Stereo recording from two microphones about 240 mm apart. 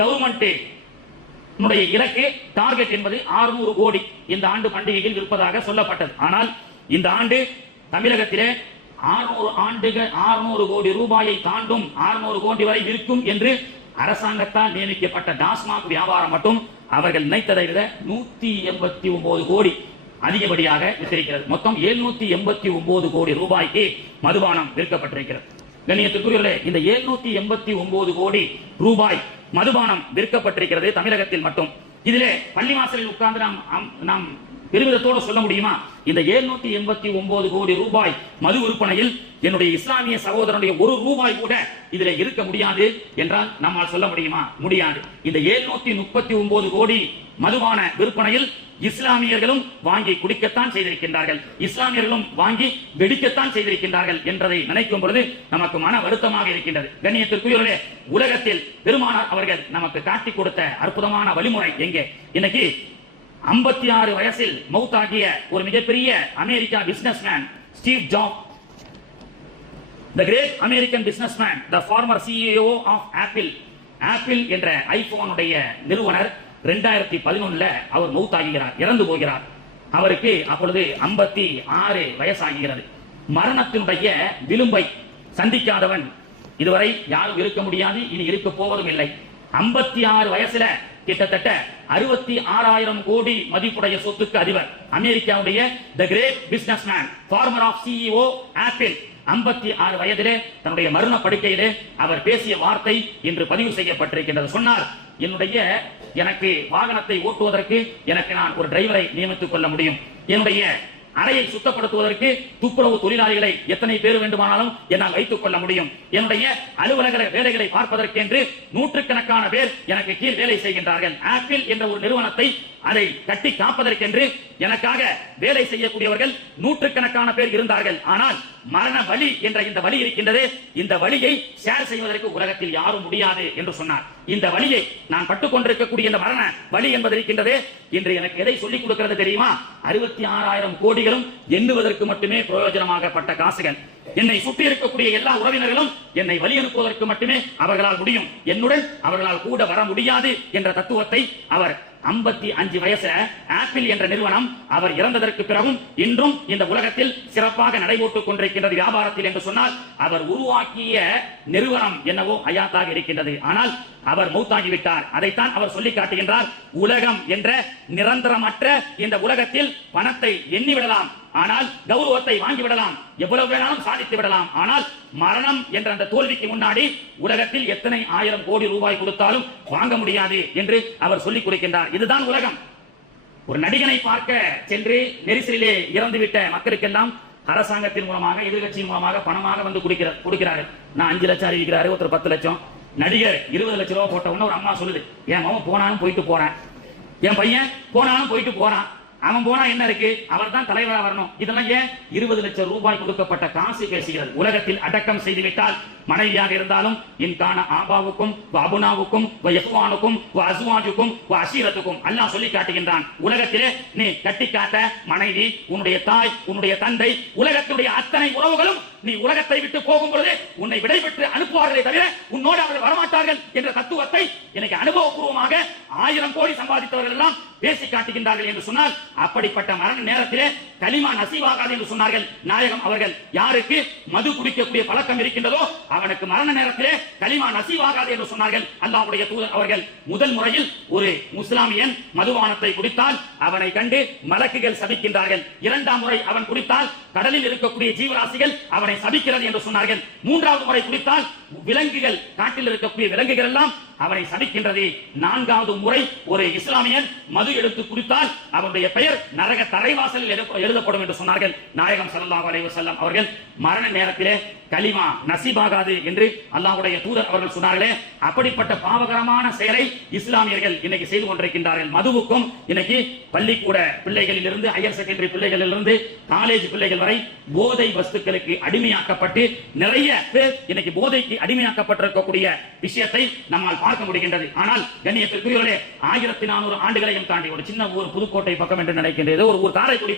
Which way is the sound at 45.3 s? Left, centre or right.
Left.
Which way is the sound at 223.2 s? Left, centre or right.
Left.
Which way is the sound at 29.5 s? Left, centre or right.
Left.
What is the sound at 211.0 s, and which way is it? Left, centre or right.
A man's voice, left.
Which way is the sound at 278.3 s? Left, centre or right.
Left.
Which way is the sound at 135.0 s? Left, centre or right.
Left.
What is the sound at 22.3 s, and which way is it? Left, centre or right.
A man's voice, left.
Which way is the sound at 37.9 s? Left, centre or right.
Left.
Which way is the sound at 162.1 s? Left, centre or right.
Left.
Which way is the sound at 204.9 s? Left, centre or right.
Left.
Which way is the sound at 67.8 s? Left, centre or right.
Left.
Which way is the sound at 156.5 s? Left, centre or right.
Left.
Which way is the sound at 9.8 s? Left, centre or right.
Left.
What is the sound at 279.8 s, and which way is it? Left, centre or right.
A man's voice, left.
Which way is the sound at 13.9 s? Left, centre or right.
Left.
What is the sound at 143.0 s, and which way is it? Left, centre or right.
A man's voice, left.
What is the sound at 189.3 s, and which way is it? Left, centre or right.
A man's voice, left.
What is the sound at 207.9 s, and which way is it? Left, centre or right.
A man's voice, left.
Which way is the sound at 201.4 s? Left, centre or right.
Left.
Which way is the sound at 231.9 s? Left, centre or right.
Left.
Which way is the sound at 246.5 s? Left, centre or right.
Left.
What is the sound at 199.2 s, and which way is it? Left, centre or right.
A man's voice, left.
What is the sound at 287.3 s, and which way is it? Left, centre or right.
A man's voice, left.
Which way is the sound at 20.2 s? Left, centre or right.
Left.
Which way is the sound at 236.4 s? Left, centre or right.
Left.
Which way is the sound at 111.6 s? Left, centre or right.
Left.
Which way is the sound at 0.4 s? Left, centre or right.
Left.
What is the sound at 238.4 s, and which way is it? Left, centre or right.
A man's voice, left.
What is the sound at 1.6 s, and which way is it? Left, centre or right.
A man's voice, left.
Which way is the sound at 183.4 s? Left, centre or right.
Left.